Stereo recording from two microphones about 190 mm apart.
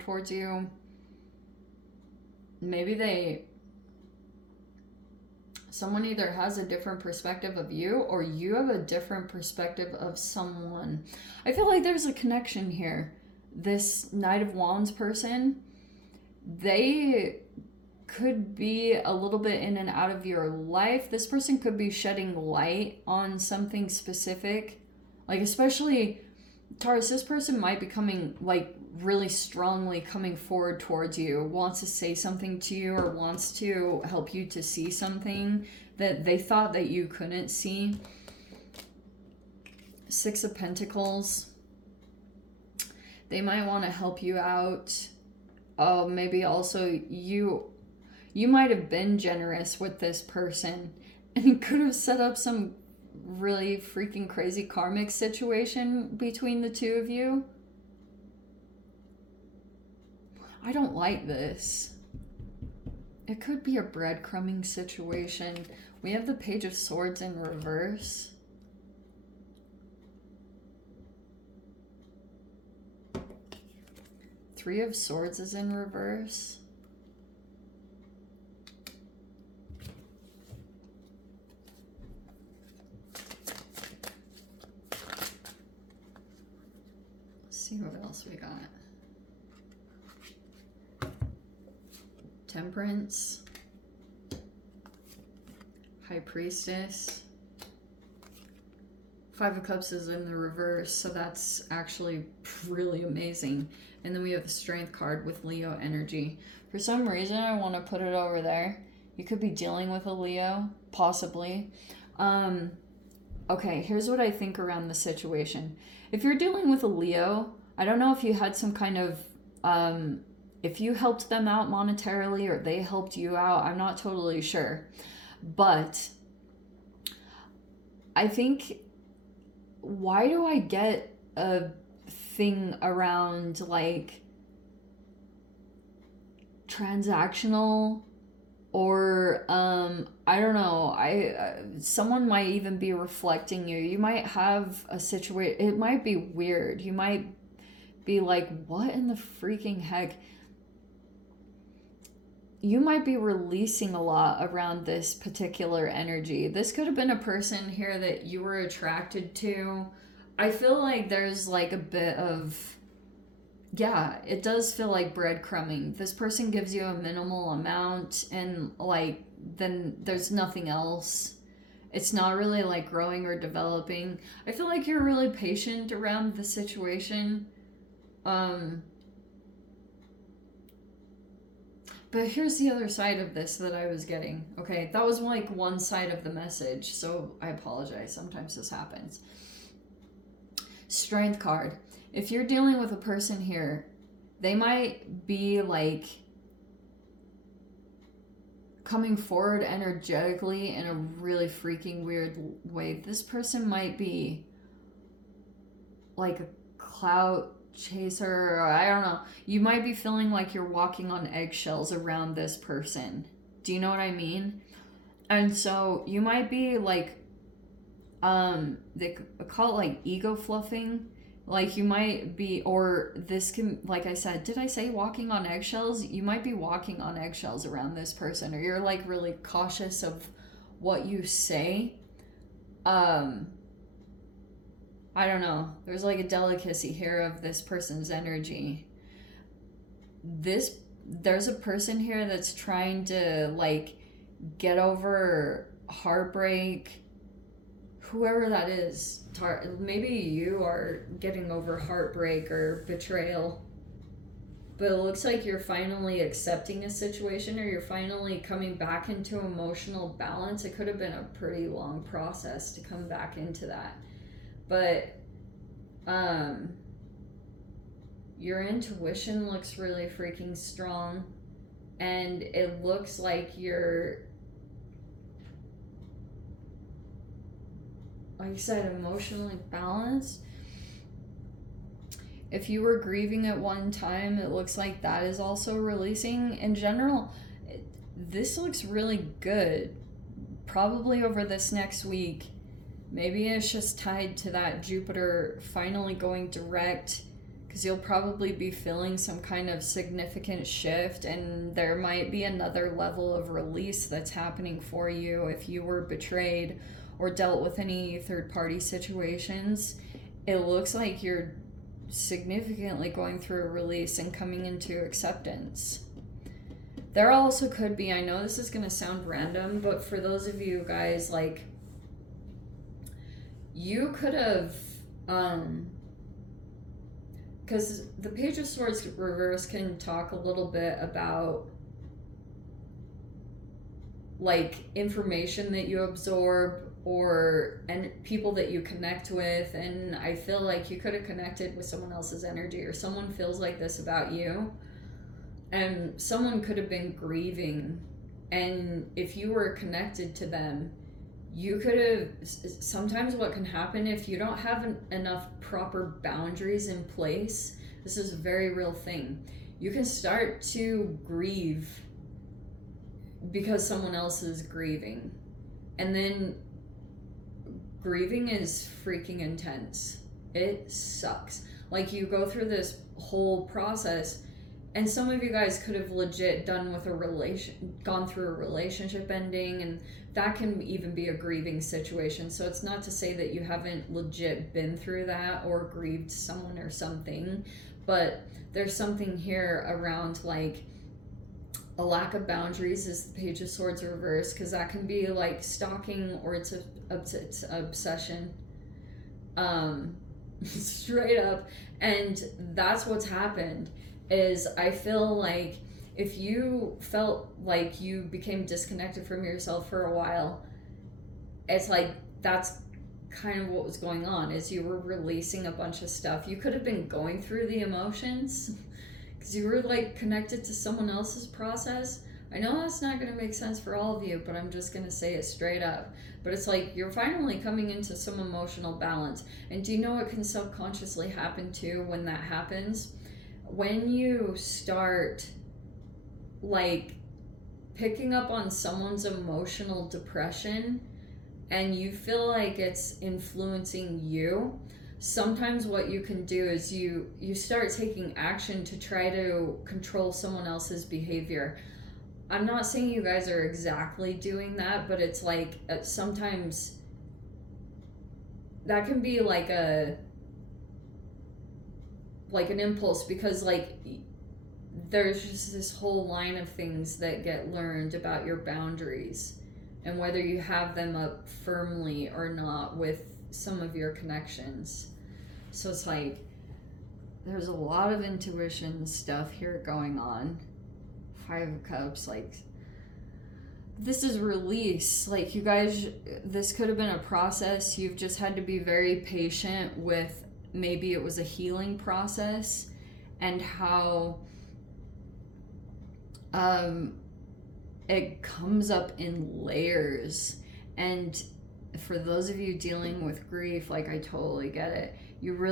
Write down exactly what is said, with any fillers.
towards you. Maybe they, someone either has a different perspective of you or you have a different perspective of someone. I feel like there's a connection here. This Knight of Wands person, they could be a little bit in and out of your life. This person could be shedding light on something specific. Like especially, Taurus, this person might be coming, like really strongly coming forward towards you, wants to say something to you or wants to help you to see something that they thought that you couldn't see. Six of Pentacles. They might want to help you out. Uh, maybe also you you might have been generous with this person and could have set up some really freaking crazy karmic situation between the two of you. I don't like this. It could be a breadcrumbing situation. We have the Page of Swords in reverse. Three of Swords is in reverse. Let's see what else we got. Temperance. High Priestess. Five of Cups is in the reverse, so that's actually really amazing. And then we have the Strength card with Leo energy. For some reason, I want to put it over there. You could be dealing with a Leo, possibly. Um, okay, here's what I think around the situation. If you're dealing with a Leo, I don't know if you had some kind of... Um, if you helped them out monetarily or they helped you out, I'm not totally sure. But I think... Why do I get a thing around like transactional or um I don't know, I uh, someone might even be reflecting you. You might have a situation, it might be weird. You might be like, what in the freaking heck? You might be releasing a lot around this particular energy. This could have been a person here that you were attracted to. I feel like there's like a bit of, yeah, it does feel like breadcrumbing. This person gives you a minimal amount and like, then there's nothing else. It's not really like growing or developing. I feel like you're really patient around the situation. Um... But here's the other side of this that I was getting. Okay, that was like one side of the message, so I apologize. Sometimes this happens. Strength card. If you're dealing with a person here, they might be like coming forward energetically in a really freaking weird way. This person might be like a clout chaser, or I don't know. You might be feeling like you're walking on eggshells around this person. Do you know what I mean? And so you might be like, um, they call it like ego fluffing. Like you might be, or this can, like I said, did I say walking on eggshells? You might be walking on eggshells around this person, or you're like really cautious of what you say. Um, I don't know. There's like a delicacy here of this person's energy. This, there's a person here that's trying to like get over heartbreak. Whoever that is, tar- maybe you are getting over heartbreak or betrayal. But it looks like you're finally accepting a situation, or you're finally coming back into emotional balance. It could have been a pretty long process to come back into that. But um, your intuition looks really freaking strong. and it looks like you're, like I said, emotionally balanced. If you were grieving at one time, it looks like that is also releasing. In general, this looks really good. Probably over this next week. Maybe it's just tied to that Jupiter finally going direct, because you'll probably be feeling some kind of significant shift, and there might be another level of release that's happening for you if you were betrayed or dealt with any third-party situations. It looks like you're significantly going through a release and coming into acceptance. There also could be, I know this is going to sound random, but for those of you guys, like, you could have, um, because the Page of Swords reverse can talk a little bit about, like, information that you absorb or and people that you connect with, and I feel like you could have connected with someone else's energy, or someone feels like this about you, and someone could have been grieving, and if you were connected to them, you could have, sometimes what can happen if you don't have an, enough proper boundaries in place, this is a very real thing, you can start to grieve because someone else is grieving, and then grieving is freaking intense. It sucks. Like, you go through this whole process, and some of you guys could have legit done with a relation, gone through a relationship ending, and that can even be a grieving situation. So it's not to say that you haven't legit been through that or grieved someone or something, but there's something here around, like, a lack of boundaries is the Page of Swords reverse, because that can be like stalking, or it's a it's obsession, um, straight up. And that's what's happened. Is I feel like if you felt like you became disconnected from yourself for a while, it's like that's kind of what was going on. Is you were releasing a bunch of stuff. You could have been going through the emotions, because you were like connected to someone else's process. I know that's not going to make sense for all of you, but I'm just going to say it straight up. But it's like you're finally coming into some emotional balance. And do you know what can subconsciously happen too when that happens? When you start like picking up on someone's emotional depression and you feel like it's influencing you, sometimes what you can do is you you start taking action to try to control someone else's behavior. I'm not saying you guys are exactly doing that, but it's like uh, sometimes that can be like a like an impulse, because like there's just this whole line of things that get learned about your boundaries and whether you have them up firmly or not with some of your connections. So it's like there's a lot of intuition stuff here going on. Five of Cups, like this is release. Like you guys, this could have been a process. You've just had to be very patient with, maybe it was a healing process, and how um, it comes up in layers. And for those of you dealing with grief, like I totally get it. You really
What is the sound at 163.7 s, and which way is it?
Speech, 50° right (ahead or behind).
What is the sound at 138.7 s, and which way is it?
Speech, 40° right (ahead or behind).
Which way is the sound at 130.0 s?
40° right (ahead or behind).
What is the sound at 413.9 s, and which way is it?
A woman's voice, 55° right (ahead or behind).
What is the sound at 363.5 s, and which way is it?
A woman's voice, 60° right (ahead or behind).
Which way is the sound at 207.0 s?
45° right (ahead or behind).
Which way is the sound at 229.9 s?
55° right (ahead or behind).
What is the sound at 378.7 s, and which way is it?
A woman's voice, 60° right (ahead or behind).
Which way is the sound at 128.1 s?
40° right (ahead or behind).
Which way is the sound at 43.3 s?
50° right (ahead or behind).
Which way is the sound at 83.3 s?
20° right (ahead or behind).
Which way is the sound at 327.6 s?
60° right (ahead or behind).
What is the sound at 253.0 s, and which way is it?
Speech, 55° right (ahead or behind).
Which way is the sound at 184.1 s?
55° right (ahead or behind).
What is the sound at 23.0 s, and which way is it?
Speech, 50° right (ahead or behind).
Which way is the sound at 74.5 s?
50° right (ahead or behind).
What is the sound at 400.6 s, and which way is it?
A woman's voice, 55° right (ahead or behind).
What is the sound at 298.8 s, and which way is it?
A woman's voice, 50° right (ahead or behind).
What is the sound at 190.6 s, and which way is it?
Speech, 45° right (ahead or behind).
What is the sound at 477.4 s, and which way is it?
Speech, 50° right (ahead or behind).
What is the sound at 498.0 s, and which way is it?
A woman's voice, 50° right (ahead or behind).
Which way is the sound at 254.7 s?
60° right (ahead or behind).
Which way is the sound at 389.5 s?
55° right (ahead or behind).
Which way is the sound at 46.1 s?
45° right (ahead or behind).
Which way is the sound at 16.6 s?
45° right (ahead or behind).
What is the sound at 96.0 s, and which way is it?
Speech, 60° right (ahead or behind).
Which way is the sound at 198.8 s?
45° right (ahead or behind).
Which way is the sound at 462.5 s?
60° right (ahead or behind).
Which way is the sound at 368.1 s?
60° right (ahead or behind).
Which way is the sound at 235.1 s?
55° right (ahead or behind).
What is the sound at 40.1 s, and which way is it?
A woman's voice, 55° right (ahead or behind).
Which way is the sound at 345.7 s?
55° right (ahead or behind).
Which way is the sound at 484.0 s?
45° right (ahead or behind).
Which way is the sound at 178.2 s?
55° right (ahead or behind).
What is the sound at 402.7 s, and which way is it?
A woman's voice, 60° right (ahead or behind).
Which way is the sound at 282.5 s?
45° right (ahead or behind).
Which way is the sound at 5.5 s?
50° right (ahead or behind).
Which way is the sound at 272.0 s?
60° right (ahead or behind).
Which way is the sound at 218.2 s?
45° right (ahead or behind).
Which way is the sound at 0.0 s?
50° right (ahead or behind).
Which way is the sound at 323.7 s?
60° right (ahead or behind).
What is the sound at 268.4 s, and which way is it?
Speech, 55° right (ahead or behind).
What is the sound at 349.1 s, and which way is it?
A woman's voice, 60° right (ahead or behind).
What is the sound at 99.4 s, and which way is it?
Speech, 60° right (ahead or behind).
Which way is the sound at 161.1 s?
50° right (ahead or behind).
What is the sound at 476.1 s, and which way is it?
Speech, 55° right (ahead or behind).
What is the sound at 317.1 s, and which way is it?
A woman's voice, 45° right (ahead or behind).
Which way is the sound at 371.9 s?
60° right (ahead or behind).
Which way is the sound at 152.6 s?
35° right (ahead or behind).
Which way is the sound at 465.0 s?
60° right (ahead or behind).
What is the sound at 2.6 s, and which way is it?
Speech, 50° right (ahead or behind).